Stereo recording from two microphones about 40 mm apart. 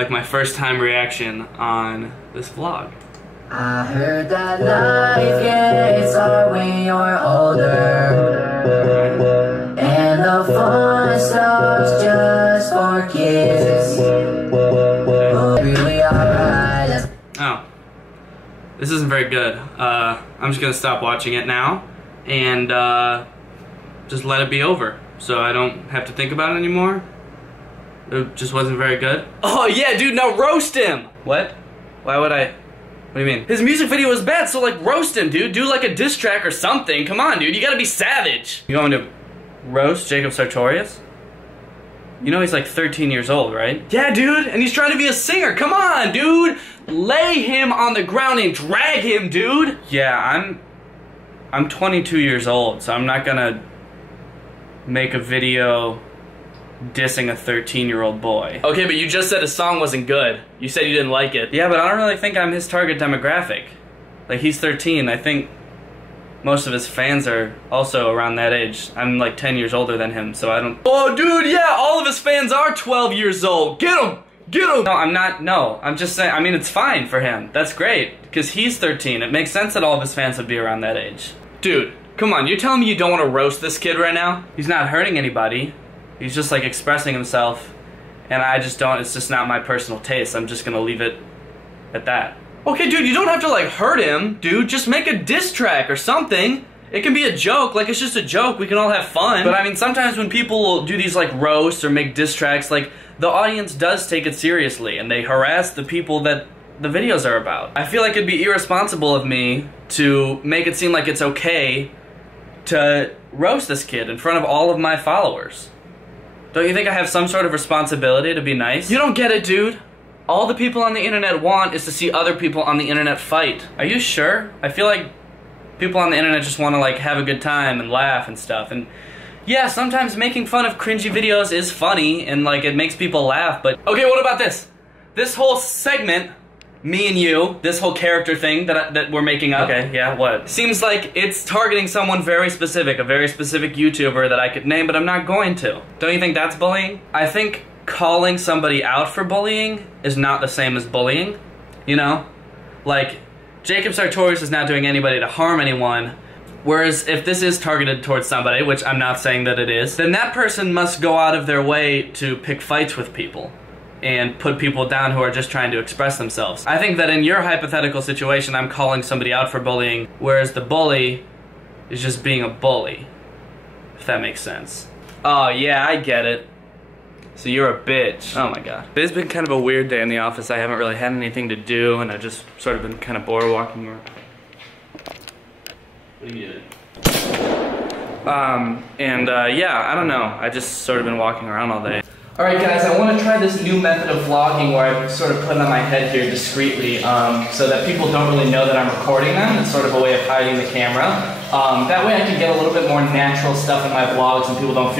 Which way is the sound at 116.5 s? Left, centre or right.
Centre.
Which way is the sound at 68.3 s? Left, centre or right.
Centre.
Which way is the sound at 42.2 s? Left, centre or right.
Centre.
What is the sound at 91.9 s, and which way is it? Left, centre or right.
A man's voice, centre.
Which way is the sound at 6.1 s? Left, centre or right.
Centre.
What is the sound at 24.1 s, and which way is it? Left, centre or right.
Speech, centre.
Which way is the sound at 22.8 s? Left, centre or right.
Centre.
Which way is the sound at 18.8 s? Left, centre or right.
Centre.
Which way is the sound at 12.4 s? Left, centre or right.
Centre.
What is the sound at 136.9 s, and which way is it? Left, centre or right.
Speech, centre.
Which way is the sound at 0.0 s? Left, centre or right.
Centre.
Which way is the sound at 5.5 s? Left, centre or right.
Centre.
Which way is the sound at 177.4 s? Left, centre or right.
Centre.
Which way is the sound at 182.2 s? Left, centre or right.
Centre.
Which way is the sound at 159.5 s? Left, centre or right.
Centre.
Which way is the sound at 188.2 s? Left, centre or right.
Centre.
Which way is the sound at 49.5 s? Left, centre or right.
Centre.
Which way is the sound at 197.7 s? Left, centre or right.
Centre.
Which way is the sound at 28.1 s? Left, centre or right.
Centre.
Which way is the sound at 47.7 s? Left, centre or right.
Centre.